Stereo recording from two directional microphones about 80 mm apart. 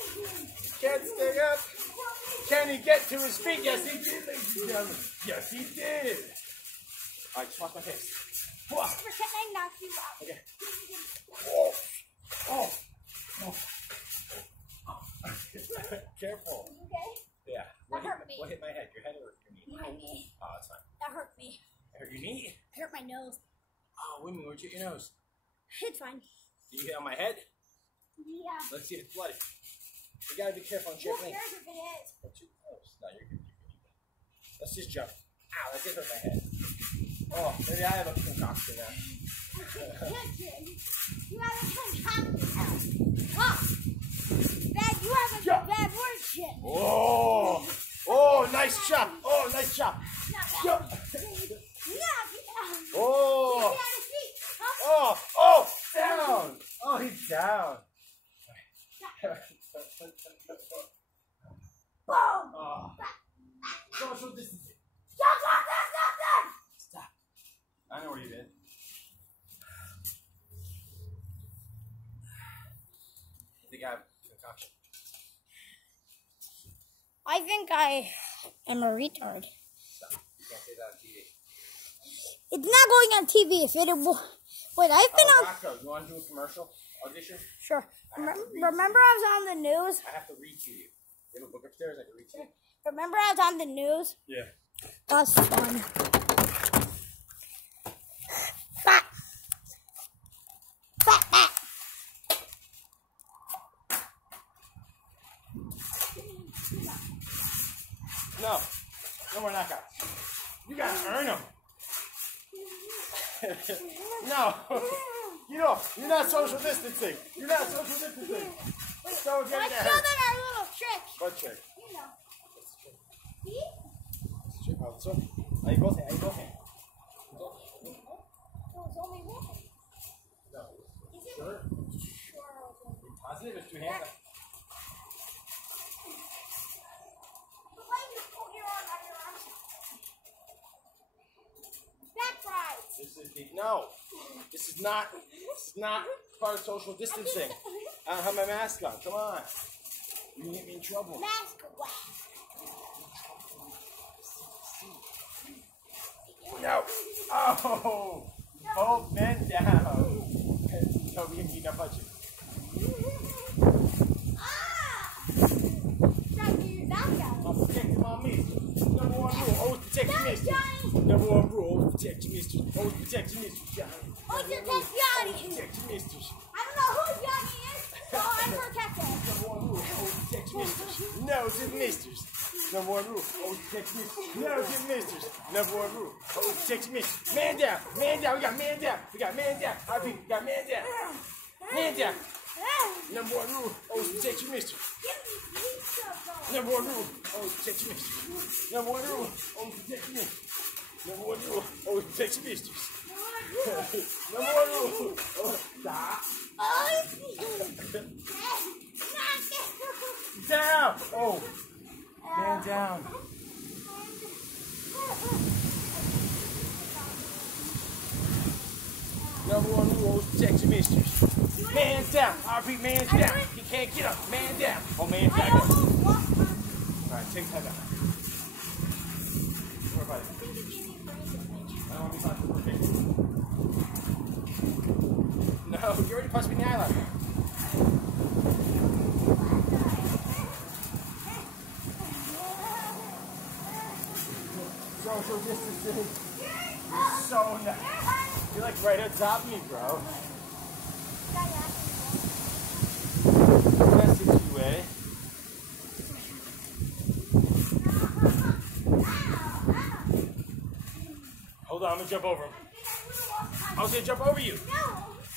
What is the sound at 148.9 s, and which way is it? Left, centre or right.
Speech, left.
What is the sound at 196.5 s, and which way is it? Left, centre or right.
Speech, left.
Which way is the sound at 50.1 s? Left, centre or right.
Left.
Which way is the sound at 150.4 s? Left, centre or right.
Left.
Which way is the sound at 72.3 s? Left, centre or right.
Left.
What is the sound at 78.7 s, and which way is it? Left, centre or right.
Speech, right.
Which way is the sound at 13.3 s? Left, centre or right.
Left.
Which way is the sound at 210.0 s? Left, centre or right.
Left.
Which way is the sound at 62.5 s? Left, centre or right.
Left.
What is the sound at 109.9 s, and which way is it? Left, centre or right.
Dishes, left.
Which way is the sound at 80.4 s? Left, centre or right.
Right.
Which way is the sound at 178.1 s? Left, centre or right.
Left.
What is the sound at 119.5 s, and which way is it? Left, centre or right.
Speech, centre.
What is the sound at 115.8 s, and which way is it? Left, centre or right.
Speech, left.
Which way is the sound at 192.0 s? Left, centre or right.
Centre.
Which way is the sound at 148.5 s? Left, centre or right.
Centre.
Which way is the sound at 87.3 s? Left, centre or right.
Right.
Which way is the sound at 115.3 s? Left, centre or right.
Centre.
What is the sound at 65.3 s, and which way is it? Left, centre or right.
Chicken, left.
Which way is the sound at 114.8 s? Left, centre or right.
Left.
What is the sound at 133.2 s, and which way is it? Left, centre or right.
Speech, centre.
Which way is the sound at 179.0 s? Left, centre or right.
Left.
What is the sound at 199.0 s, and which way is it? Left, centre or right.
Music, left.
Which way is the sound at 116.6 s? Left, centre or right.
Centre.